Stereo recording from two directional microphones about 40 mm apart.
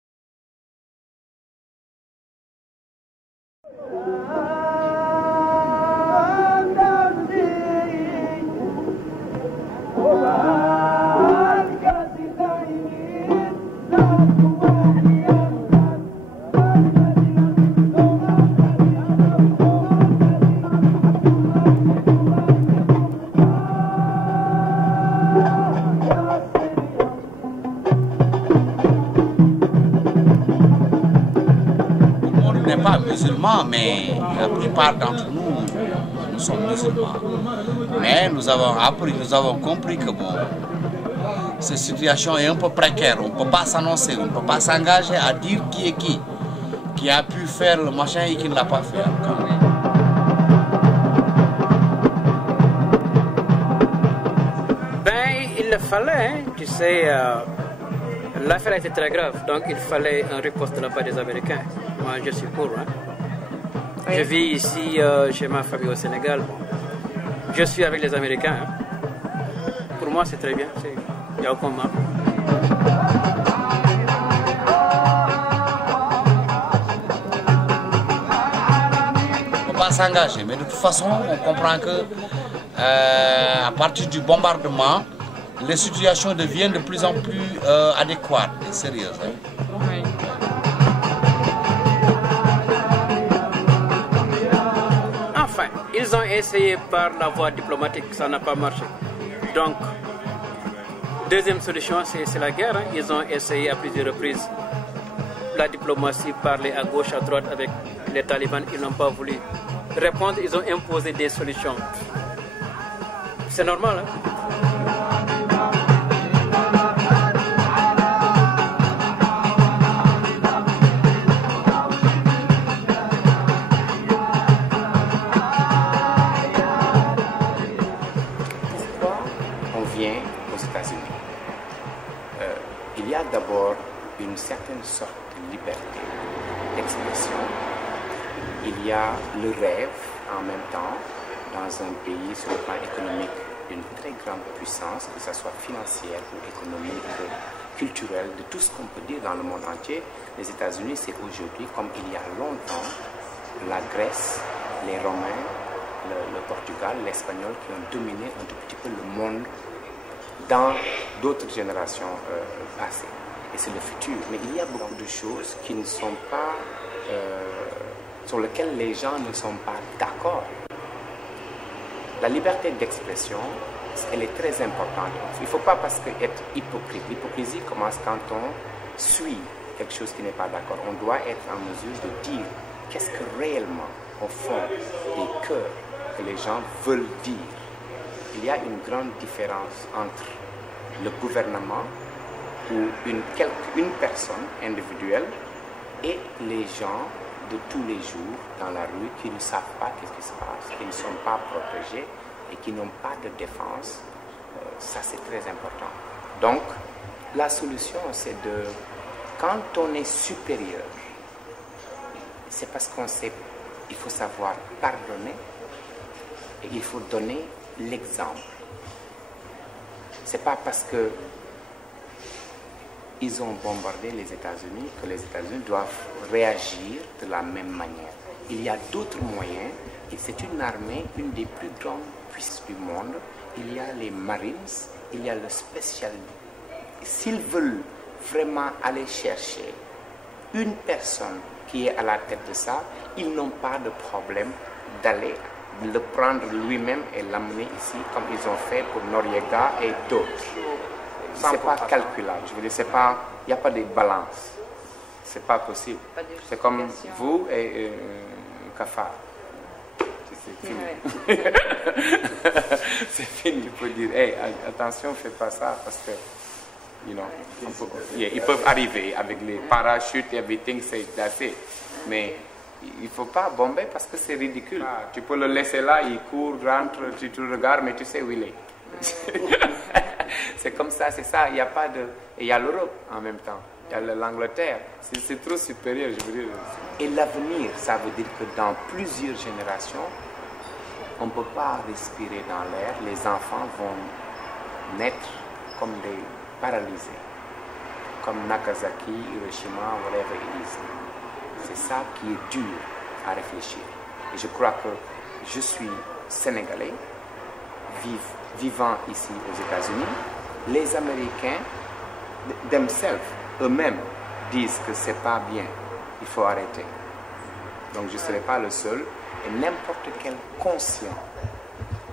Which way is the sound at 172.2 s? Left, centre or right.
Left.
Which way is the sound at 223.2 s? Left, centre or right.
Left.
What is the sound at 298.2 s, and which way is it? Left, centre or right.
Speech, centre.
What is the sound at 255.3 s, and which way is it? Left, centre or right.
Speech, centre.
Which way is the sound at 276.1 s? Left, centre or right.
Left.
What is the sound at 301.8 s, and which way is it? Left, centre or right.
Speech, centre.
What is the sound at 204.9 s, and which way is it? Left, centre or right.
A man's voice, left.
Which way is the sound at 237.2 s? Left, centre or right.
Left.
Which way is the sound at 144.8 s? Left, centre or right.
Left.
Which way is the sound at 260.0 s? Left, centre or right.
Left.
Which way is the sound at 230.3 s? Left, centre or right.
Left.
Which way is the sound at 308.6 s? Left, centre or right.
Left.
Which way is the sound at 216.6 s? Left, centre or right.
Centre.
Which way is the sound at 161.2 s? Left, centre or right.
Left.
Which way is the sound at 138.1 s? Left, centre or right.
Centre.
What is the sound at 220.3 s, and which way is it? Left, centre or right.
Speech, left.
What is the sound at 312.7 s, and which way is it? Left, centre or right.
A man's voice, centre.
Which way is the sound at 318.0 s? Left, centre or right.
Left.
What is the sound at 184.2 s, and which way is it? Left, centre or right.
A man's voice, centre.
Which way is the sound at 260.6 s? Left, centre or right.
Centre.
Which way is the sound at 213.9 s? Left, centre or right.
Left.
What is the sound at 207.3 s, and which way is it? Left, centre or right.
Speech, centre.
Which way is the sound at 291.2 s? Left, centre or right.
Centre.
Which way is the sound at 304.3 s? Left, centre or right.
Left.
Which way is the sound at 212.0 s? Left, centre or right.
Left.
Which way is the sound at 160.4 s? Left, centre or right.
Left.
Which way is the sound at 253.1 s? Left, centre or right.
Centre.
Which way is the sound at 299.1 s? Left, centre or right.
Centre.